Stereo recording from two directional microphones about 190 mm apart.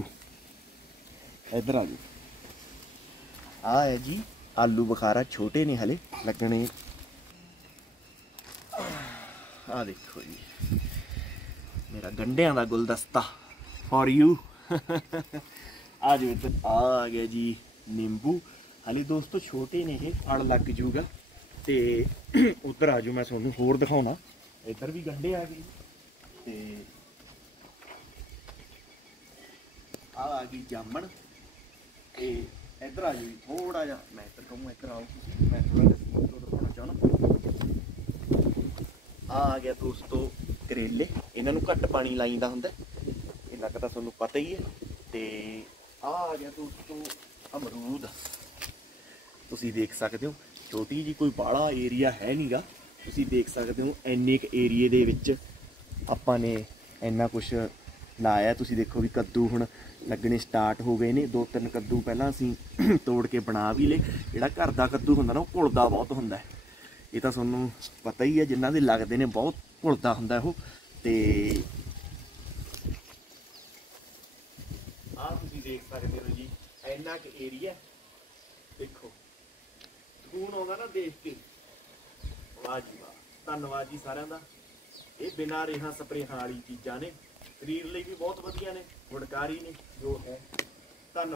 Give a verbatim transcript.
इधर आ जाओ। आ है जी आलू बुखारा, छोटे ने हले लगने। आ देखो जी मेरा गंढियां दा गुलदस्ता फॉर यू। आ जाओ इधर। आ गया जी नींबू, हले दोस्तों छोटे ने ये, फल लग जूगा। तो उधर आ जाओ मैं तुहानूं होर दिखाउणा। इधर भी गंढे आ गए। तो आ आ गई जामन। तो इधर आ जाओ थोड़ा जा, मैं इधर कहूँगा इधर आओ, मैं थोड़ा दिखाना चाहना। आ गया दोस्तों करेले, इन्हों घट पानी लाइंदा हुंदा, इन्ना क तां तुहानूं पता ही है। तो आ गया दोस्तों अमरूद, तुसीं देख सकते हो। छोटी जी कोई बाड़ा एरिया है नहीं गा, तुसीं देख सकते हो इन्ने क एरिए दे विच आपां ने इन्ना कुछ लाया। तुसीं देखो भी कद्दू हुण लगने स्टार्ट हो गए ने। दो तीन कद्दू पहलां असीं तोड़ के बना भी ले। जिहड़ा घर दा कद्दू हुंदा ना वो घुलदा बहुत हुंदा है, ये तां तुहानूं पता ही है। जिन्हां दे लगदे ने बहुत घुलदा हुंदा वो। ते आ तुसीं देख सकदे हो जी इन्ना क एरिया, देखो ਸਕੂਨ ਆਉਂਦਾ ना देख के। वाह जी वाह, धन्नवाद जी सारिਆਂ ਦਾ। ਇਹ बिना रेहां स्प्रेहां वाली चीज़ां ने, शरीर ਲਈ भी बहुत वधिया ने, गुणकारी ने जो है।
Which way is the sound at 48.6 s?
5° right (ahead or behind).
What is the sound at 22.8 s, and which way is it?
Speech, 65° left (ahead or behind).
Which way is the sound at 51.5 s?
50° right (ahead or behind).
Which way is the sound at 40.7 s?
20° right (ahead or behind).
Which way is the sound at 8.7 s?
10° left (ahead or behind).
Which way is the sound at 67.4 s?
Centre (ahead or behind).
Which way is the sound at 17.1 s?
25° left (ahead or behind).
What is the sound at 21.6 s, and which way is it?
Speech, 75° left (ahead or behind).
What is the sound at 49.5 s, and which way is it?
Speech, 10° right (ahead or behind).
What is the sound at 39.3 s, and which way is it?
Speech, centre (ahead or behind).